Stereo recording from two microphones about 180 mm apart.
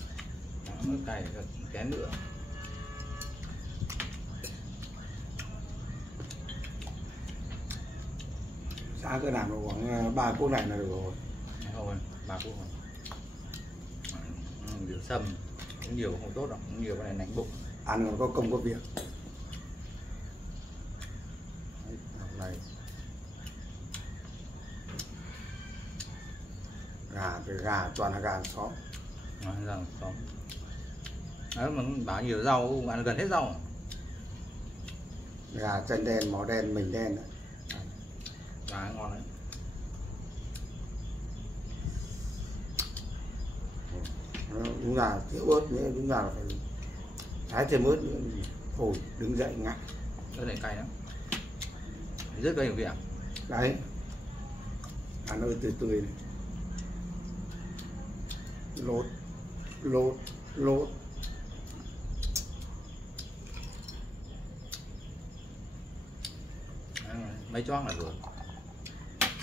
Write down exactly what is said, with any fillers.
Nó cày được cái nữa. Xã cơ làm được khoảng ba cuốc này là được rồi. Thôi, ba cuốc rồi. Điều sâm, cũng nhiều không tốt đâu, cũng nhiều cái này nánh bụng. Ăn còn có công có việc. Này. Gà từ gà toàn là gà xóm. À, gà xóm. Đấy mà bảo nhiều rau, ăn gần hết rau. Gà chân đen, máu đen, mình đen đấy. Gà ngon đấy. Đúng là thiếu ớt nữa, đúng là phải thái thêm ớt nữa. Thôi đứng dậy ngại. Ớt này cay lắm. Rất có nhiều vị ạ. Đấy. Ăn ớt tươi tươi này. Lốt, lốt, lốt. Mấy choáng là vừa.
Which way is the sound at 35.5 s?
15° right (ahead or behind).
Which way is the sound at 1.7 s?
10° left (ahead or behind).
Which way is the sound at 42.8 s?
15° right (ahead or behind).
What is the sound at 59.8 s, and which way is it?
Speech, 15° right (ahead or behind).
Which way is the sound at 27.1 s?
15° right (ahead or behind).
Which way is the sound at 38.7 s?
10° left (ahead or behind).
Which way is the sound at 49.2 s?
15° right (ahead or behind).